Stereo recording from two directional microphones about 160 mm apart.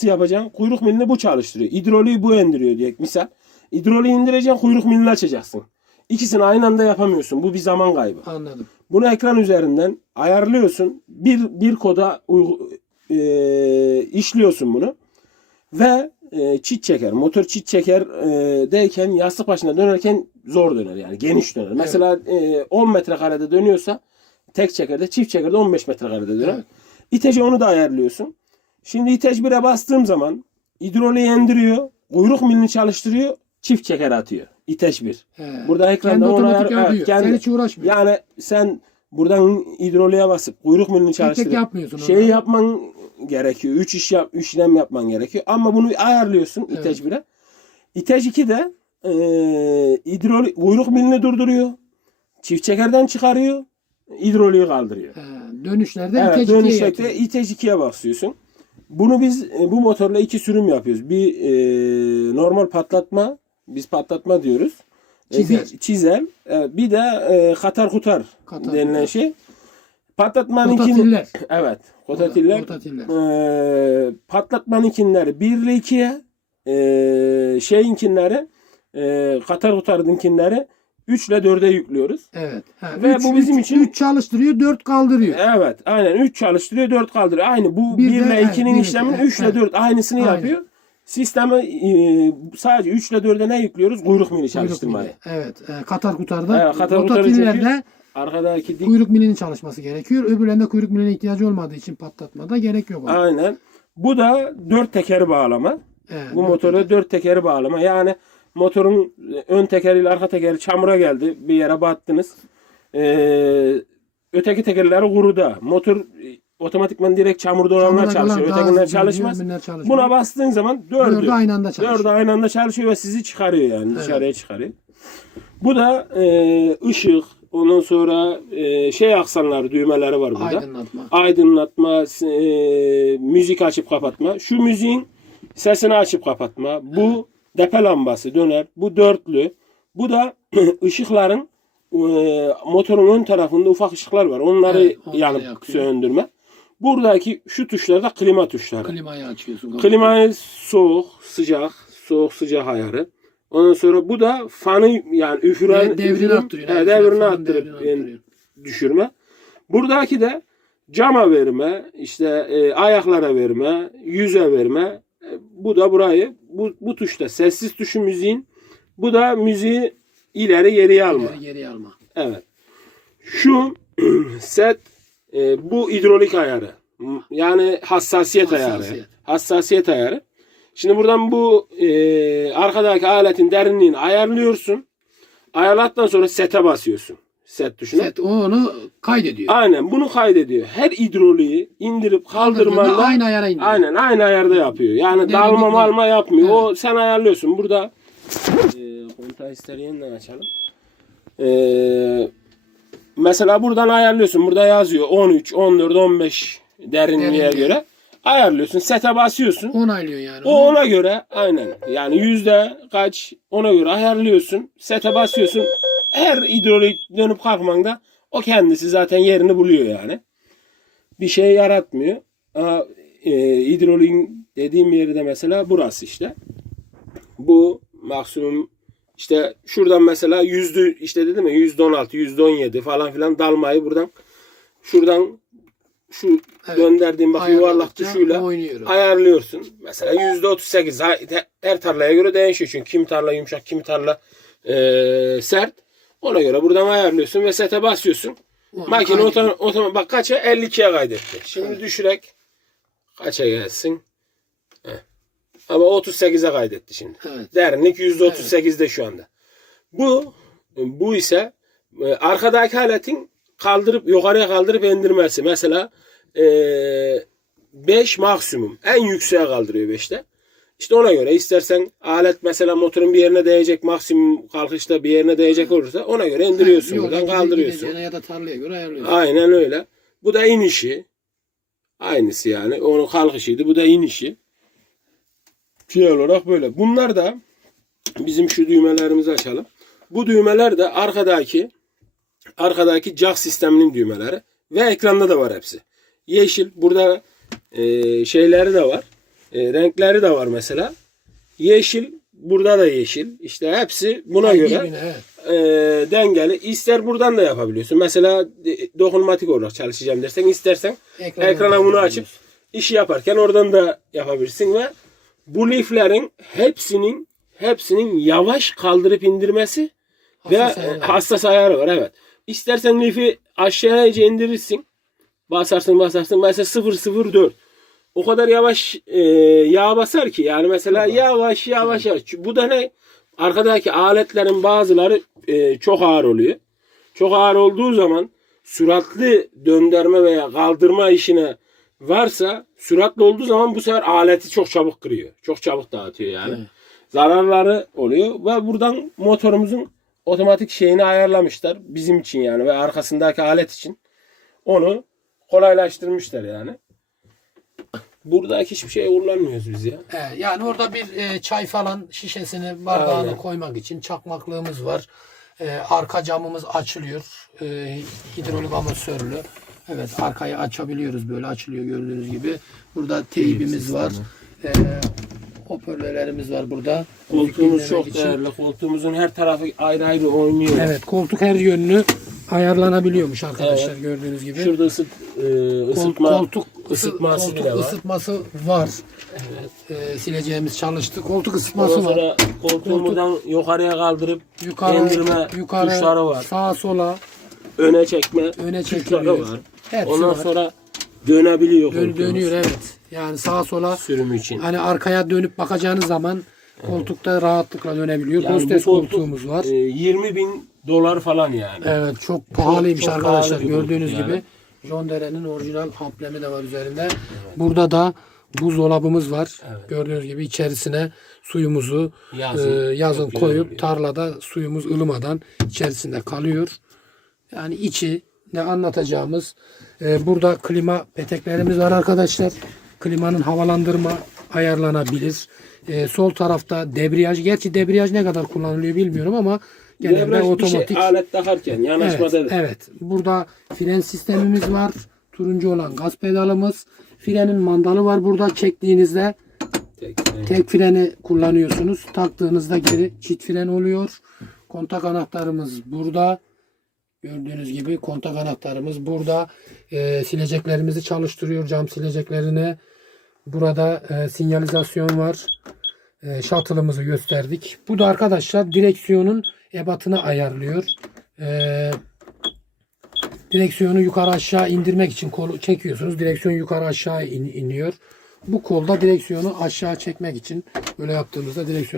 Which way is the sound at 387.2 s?
50° right (ahead or behind).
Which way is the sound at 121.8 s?
45° left (ahead or behind).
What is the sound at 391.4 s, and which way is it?
Speech, 20° right (ahead or behind).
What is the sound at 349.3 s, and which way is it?
Speech, 80° left.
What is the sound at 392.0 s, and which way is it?
Speech, 55° right (ahead or behind).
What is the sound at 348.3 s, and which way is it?
A man's voice, 40° left (ahead or behind).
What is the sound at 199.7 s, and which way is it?
Speech, 60° left (ahead or behind).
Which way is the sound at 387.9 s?
Centre (ahead or behind).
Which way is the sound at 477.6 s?
Centre (ahead or behind).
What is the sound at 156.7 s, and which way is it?
Speech, 25° left (ahead or behind).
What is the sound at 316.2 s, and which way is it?
Speech, 5° right (ahead or behind).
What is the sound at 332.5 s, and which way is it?
Speech, 10° right (ahead or behind).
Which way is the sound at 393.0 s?
15° right (ahead or behind).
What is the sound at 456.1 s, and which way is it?
Speech, 40° right (ahead or behind).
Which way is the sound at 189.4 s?
30° left (ahead or behind).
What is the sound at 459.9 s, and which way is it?
Speech, 40° right (ahead or behind).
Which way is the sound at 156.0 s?
10° right (ahead or behind).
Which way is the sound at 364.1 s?
15° left (ahead or behind).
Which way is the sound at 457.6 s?
50° right (ahead or behind).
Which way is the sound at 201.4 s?
40° left (ahead or behind).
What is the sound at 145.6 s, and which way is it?
Speech, 40° left (ahead or behind).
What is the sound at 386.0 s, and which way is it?
Speech, centre (ahead or behind).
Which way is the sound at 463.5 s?
15° right (ahead or behind).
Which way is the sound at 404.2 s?
20° right (ahead or behind).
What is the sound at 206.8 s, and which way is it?
Speech, 35° left (ahead or behind).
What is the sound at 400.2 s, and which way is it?
Speech, 20° right (ahead or behind).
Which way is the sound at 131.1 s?
40° left (ahead or behind).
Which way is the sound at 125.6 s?
45° left (ahead or behind).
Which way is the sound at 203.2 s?
25° left (ahead or behind).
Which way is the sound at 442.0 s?
10° left (ahead or behind).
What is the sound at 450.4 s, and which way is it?
Speech, 15° left (ahead or behind).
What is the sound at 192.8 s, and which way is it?
Speech, centre (ahead or behind).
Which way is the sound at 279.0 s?
20° left (ahead or behind).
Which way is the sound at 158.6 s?
25° left (ahead or behind).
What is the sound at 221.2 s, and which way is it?
Speech, 55° left (ahead or behind).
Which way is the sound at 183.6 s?
25° left (ahead or behind).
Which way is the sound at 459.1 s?
50° right (ahead or behind).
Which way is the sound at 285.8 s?
60° left (ahead or behind).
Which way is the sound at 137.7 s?
45° left (ahead or behind).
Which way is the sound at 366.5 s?
15° left (ahead or behind).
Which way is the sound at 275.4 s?
20° left (ahead or behind).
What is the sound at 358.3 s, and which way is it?
Speech, 70° left (ahead or behind).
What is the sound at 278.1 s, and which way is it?
Speech, 15° right (ahead or behind).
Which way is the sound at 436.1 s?
5° left (ahead or behind).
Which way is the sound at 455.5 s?
30° right (ahead or behind).